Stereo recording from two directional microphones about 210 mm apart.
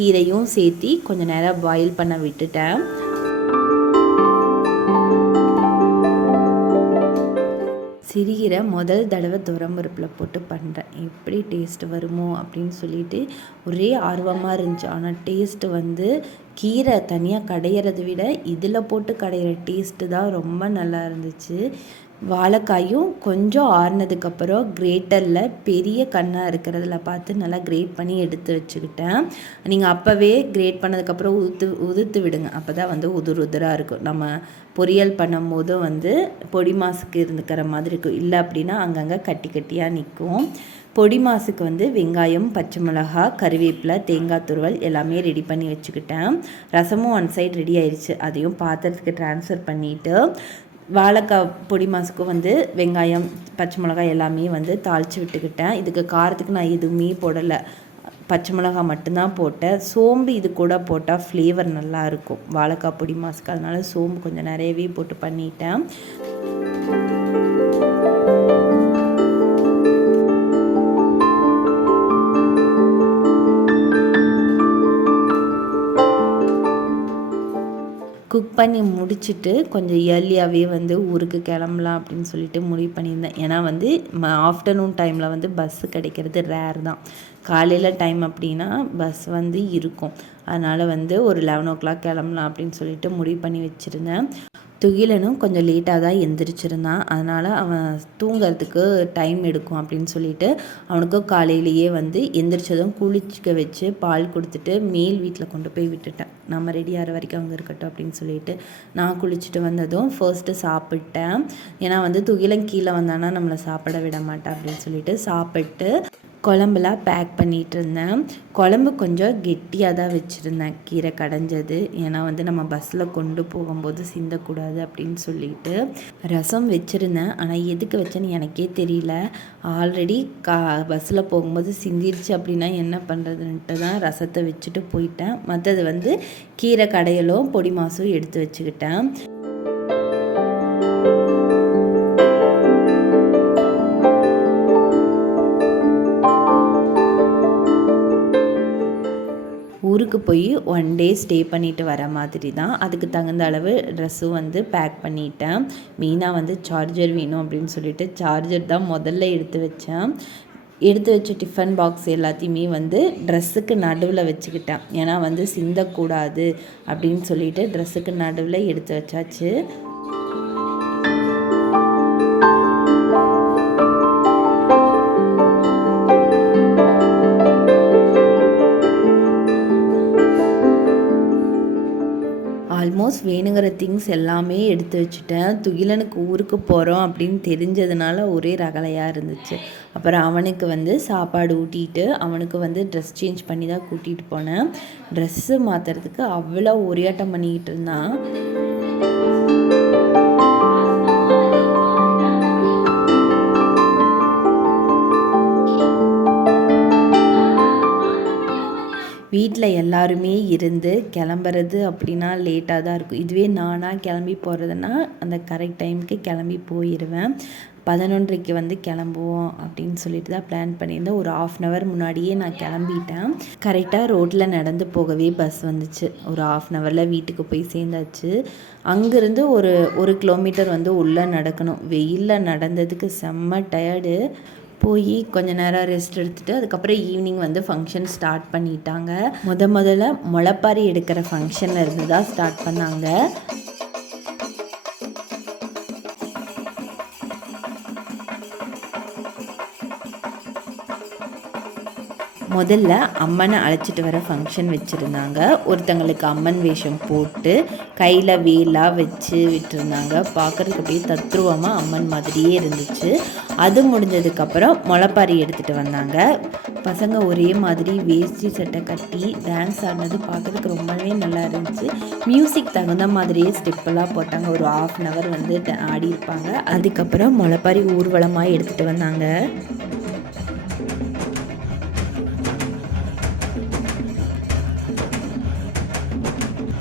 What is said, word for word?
கீரையும் சேர்த்து கொஞ்சம் நேரம் பாயில் பண்ண விட்டுட்டேன். சிறுகீரை முதல் தடவை துவரம்பருப்பில் போட்டு பண்ணுறேன். எப்படி டேஸ்ட் வருமோ அப்படின்னு சொல்லிட்டு ஒரே ஆர்வமாக இருந்துச்சு. ஆனால் டேஸ்ட்டு வந்து கீரை தனியாக கடையிறதை விட இதில் போட்டு கடையிற டேஸ்ட்டு தான் ரொம்ப நல்லா இருந்துச்சு. வாழைக்காயும் கொஞ்சம் ஆறுனதுக்கப்புறம் கிரேட்டரில் பெரிய கண்ணாக இருக்கிறதுல பார்த்து நல்லா கிரேட் பண்ணி எடுத்து வச்சுக்கிட்டேன். நீங்கள் அப்போவே கிரேட் பண்ணதுக்கப்புறம் உதுத்து உதுத்து விடுங்க. அப்போ தான் வந்து உதுர் உதுராக இருக்கும். நம்ம பொரியல் பண்ணும் போதும் வந்து பொடி மாசுக்கு இருந்துக்கிற மாதிரி இருக்கும். இல்லை அப்படின்னா அங்கங்கே கட்டி கட்டியாக நிற்கும். பொடி மாசுக்கு வந்து வெங்காயம், பச்சை மிளகா, கருவேப்பிலை, தேங்காய் துருவல் எல்லாமே ரெடி பண்ணி வச்சுக்கிட்டேன். ரசமும் ஒன் சைடு ரெடி ஆயிடுச்சு. அதையும் பாத்திரத்துக்கு ட்ரான்ஸ்ஃபர் பண்ணிவிட்டு வாழைக்காய் பொடி மாசுக்கும் வந்து வெங்காயம், பச்சை மிளகாய் எல்லாமே வந்து தாளித்து விட்டுக்கிட்டேன். இதுக்கு காரத்துக்கு நான் எதுவுமே போடலை, பச்சை மிளகாய் மட்டும்தான் போட்டேன். சோம்பு இது கூட போட்டால் ஃப்ளேவர் நல்லாயிருக்கும் வாழைக்காய் பொடி மாசுக்கு. அதனால சோம்பு கொஞ்சம் நிறையவே போட்டு பண்ணிட்டேன். குக் பண்ணி முடிச்சுட்டு கொஞ்சம் ஏர்லியாகவே வந்து ஊருக்கு கிளம்பலாம் அப்படின்னு சொல்லிட்டு முடிவு பண்ணியிருந்தேன். ஏன்னா வந்து ஆஃப்டர்நூன் டைமில் வந்து பஸ்ஸு கிடைக்கிறது ரேர் தான். காலையில் டைம் அப்படின்னா பஸ் வந்து இருக்கும். அதனால் வந்து ஒரு லெவன் ஓ கிளாக் கிளம்பலாம் அப்படின்னு சொல்லிட்டு முடிவு பண்ணி வச்சுருந்தேன். துகிலனும் கொஞ்சம் லேட்டாக தான் எந்திரிச்சிருந்தான். அதனால் அவன் தூங்கிறதுக்கு டைம் எடுக்கும் அப்படின்னு சொல்லிட்டு அவனுக்கும் காலையிலேயே வந்து எந்திரிச்சதும் குளிச்சிக்க வச்சு பால் கொடுத்துட்டு மேல் வீட்டில் கொண்டு போய் விட்டுட்டேன். நம்ம ரெடி ஆகிற வரைக்கும் அங்கே இருக்கட்டும் அப்படின்னு சொல்லிட்டு நான் குளிச்சுட்டு வந்ததும் ஃபர்ஸ்ட்டு சாப்பிட்டேன். ஏன்னா வந்து துகிலன் கீழே வந்தானா நம்மளை சாப்பிட விட மாட்டேன் அப்படின்னு சொல்லிட்டு சாப்பிட்டு குழம்புலாம் பேக் பண்ணிகிட்டு இருந்தேன். குழம்பு கொஞ்சம் கெட்டியாக தான் வச்சுருந்தேன், கீரை கடைஞ்சது. ஏன்னா வந்து நம்ம பஸ்ஸில் கொண்டு போகும்போது சிந்தக்கூடாது அப்படின்னு சொல்லிட்டு ரசம் வச்சுருந்தேன். ஆனால் எதுக்கு வச்சேன்னு எனக்கே தெரியல. ஆல்ரெடி கா பஸ்ஸில் போகும்போது சிந்திருச்சு அப்படின்னா என்ன பண்ணுறதுன்ட்டு தான் ரசத்தை வச்சுட்டு போயிட்டேன். மற்றது வந்து கீரை கடையலும் பொடி மாசும் எடுத்து வச்சுக்கிட்டேன். ஊருக்கு போய் ஒன் டே ஸ்டே பண்ணிவிட்டு வர மாதிரி தான். அதுக்கு தகுந்த அளவு ட்ரெஸ்ஸும் வந்து பேக் பண்ணிட்டேன். மெயினாக வந்து சார்ஜர் வேணும் அப்படின்னு சொல்லிட்டு சார்ஜர் தான் முதல்ல எடுத்து வச்சேன். எடுத்து வச்ச டிஃபன் பாக்ஸ் எல்லாத்தையுமே வந்து ட்ரெஸ்ஸுக்கு நடுவில் வச்சுக்கிட்டேன். ஏன்னா வந்து சிந்தக்கூடாது அப்படின்னு சொல்லிட்டு ட்ரெஸ்ஸுக்கு நடுவில் எடுத்து வச்சாச்சு. ஆல்மோஸ்ட் வேணுங்கிற திங்ஸ் எல்லாமே எடுத்து வச்சுட்டேன். துகிலனுக்கு ஊருக்கு போகிறோம் அப்படின்னு தெரிஞ்சதுனால ஒரே ரகலையாக இருந்துச்சு. அப்புறம் அவனுக்கு வந்து சாப்பாடு ஊட்டிட்டு அவனுக்கு வந்து ட்ரெஸ் சேஞ்ச் பண்ணி தான் கூட்டிகிட்டு போனேன். ட்ரெஸ்ஸு மாற்றுறதுக்கு அவ்வளோ ஒரியாட்டம் பண்ணிக்கிட்டு இருந்தான். வீட்டில் எல்லாருமே இருந்து கிளம்புறது அப்படின்னா லேட்டாக தான் இருக்கும். இதுவே நானாக கிளம்பி போகிறதுனா அந்த கரெக்ட் டைமுக்கு கிளம்பி போயிடுவேன். பதினொன்றைக்கு வந்து கிளம்புவோம் அப்படின்னு சொல்லிட்டு தான் பிளான் பண்ணியிருந்தேன். ஒரு ஆஃப் அன் ஹவர் முன்னாடியே நான் கிளம்பிட்டேன். கரெக்டாக ரோட்டில் நடந்து போகவே பஸ் வந்துச்சு. ஒரு ஆஃப் அன் ஹவரில் வீட்டுக்கு போய் சேர்ந்தாச்சு. அங்கேருந்து ஒரு ஒரு கிலோமீட்டர் வந்து உள்ளே நடக்கணும். வெயிலில் நடந்ததுக்கு செம்ம டயர்டு. போய் கொஞ்ச நேரம் ரெஸ்ட் எடுத்துகிட்டு அதுக்கப்புறம் ஈவினிங் வந்து ஃபங்க்ஷன் ஸ்டார்ட் பண்ணிட்டாங்க. முத முதல்ல முளைப்பாரி எடுக்கிற ஃபங்க்ஷனில் இருந்து தான் ஸ்டார்ட் பண்ணாங்க. முதல்ல அம்மனை அழைச்சிட்டு வர ஃபங்க்ஷன் வச்சுருந்தாங்க. ஒருத்தங்களுக்கு அம்மன் வேஷம் போட்டு கையில் வேலாக வச்சு விட்டுருந்தாங்க. பார்க்குறதுக்கு அப்படியே தத்ரூபமாக அம்மன் மாதிரியே இருந்துச்சு. அது முடிஞ்சதுக்கப்புறம் முளைப்பாரி எடுத்துகிட்டு வந்தாங்க. பசங்க ஒரே மாதிரி வேஷ்டி சட்டை கட்டி டான்ஸ் ஆடினது பார்க்குறதுக்கு ரொம்பவே நல்லா இருந்துச்சு. மியூசிக் தகுந்த மாதிரியே ஸ்டெப்பெல்லாம் போட்டாங்க. ஒரு ஆஃப் அன் ஹவர் வந்து ஆடி இருப்பாங்க. அதுக்கப்புறம் முளைப்பாரி ஊர்வலமாக எடுத்துகிட்டு வந்தாங்க.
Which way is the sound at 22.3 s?
35° right (ahead or behind).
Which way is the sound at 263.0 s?
30° right (ahead or behind).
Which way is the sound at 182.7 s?
35° right (ahead or behind).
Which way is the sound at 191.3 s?
30° right (ahead or behind).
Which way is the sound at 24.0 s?
35° right (ahead or behind).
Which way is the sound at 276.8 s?
45° right (ahead or behind).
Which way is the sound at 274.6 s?
30° right (ahead or behind).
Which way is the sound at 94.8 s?
40° right (ahead or behind).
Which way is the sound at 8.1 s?
35° right (ahead or behind).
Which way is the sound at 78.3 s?
35° right (ahead or behind).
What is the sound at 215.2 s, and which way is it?
A woman's voice, 30° right (ahead or behind).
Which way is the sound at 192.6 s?
30° right (ahead or behind).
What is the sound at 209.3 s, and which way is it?
A woman's voice, 35° right (ahead or behind).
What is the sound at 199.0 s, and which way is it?
Music, centre (ahead or behind).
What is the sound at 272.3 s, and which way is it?
Speech, 30° right (ahead or behind).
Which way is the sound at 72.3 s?
Centre (ahead or behind).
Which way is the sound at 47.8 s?
35° right (ahead or behind).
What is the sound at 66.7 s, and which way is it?
Music, centre (ahead or behind).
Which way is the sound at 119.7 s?
40° right (ahead or behind).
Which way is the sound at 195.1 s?
30° right (ahead or behind).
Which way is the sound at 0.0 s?
35° right (ahead or behind).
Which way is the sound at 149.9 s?
30° right (ahead or behind).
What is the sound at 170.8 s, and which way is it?
Music, centre (ahead or behind).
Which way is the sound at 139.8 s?
Centre (ahead or behind).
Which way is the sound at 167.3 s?
30° right (ahead or behind).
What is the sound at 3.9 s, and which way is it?
Music, centre (ahead or behind).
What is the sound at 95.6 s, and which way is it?
A woman's voice, 40° right (ahead or behind).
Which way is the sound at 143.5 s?
Centre (ahead or behind).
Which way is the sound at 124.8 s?
40° right (ahead or behind).